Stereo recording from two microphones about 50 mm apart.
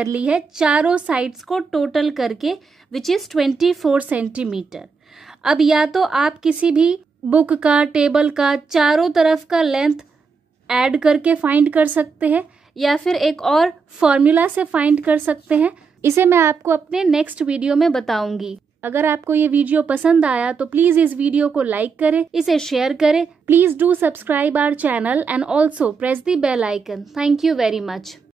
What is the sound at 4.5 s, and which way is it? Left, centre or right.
A woman's voice, centre.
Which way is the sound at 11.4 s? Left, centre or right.
Right.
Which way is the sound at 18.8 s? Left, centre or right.
Right.